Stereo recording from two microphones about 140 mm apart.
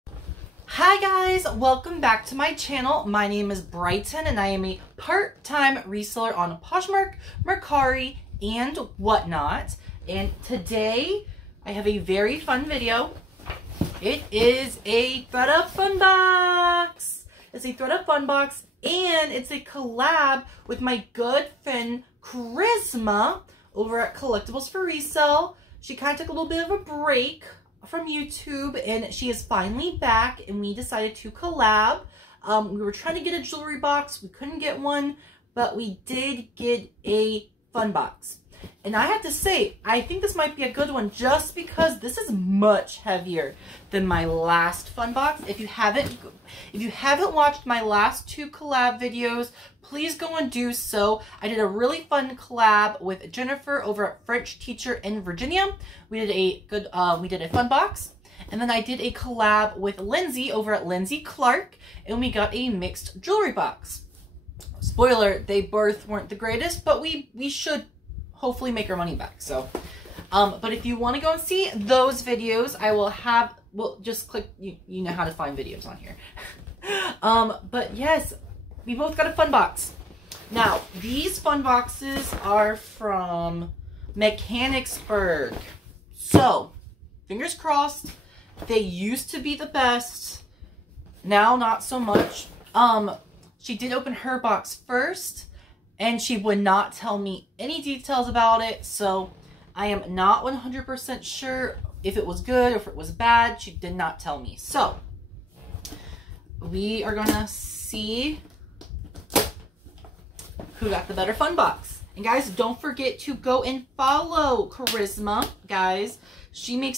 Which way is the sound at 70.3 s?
Centre (ahead or behind).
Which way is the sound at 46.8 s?
Centre (ahead or behind).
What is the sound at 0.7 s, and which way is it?
A woman's voice, centre (ahead or behind).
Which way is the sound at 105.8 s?
Centre (ahead or behind).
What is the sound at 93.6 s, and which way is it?
A woman's voice, centre (ahead or behind).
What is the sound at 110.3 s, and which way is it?
A woman's voice, 5° right (ahead or behind).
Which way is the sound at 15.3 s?
15° right (ahead or behind).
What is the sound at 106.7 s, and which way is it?
Speech, centre (ahead or behind).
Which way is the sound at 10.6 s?
10° right (ahead or behind).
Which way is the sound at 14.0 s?
5° right (ahead or behind).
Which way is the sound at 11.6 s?
Centre (ahead or behind).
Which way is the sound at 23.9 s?
20° right (ahead or behind).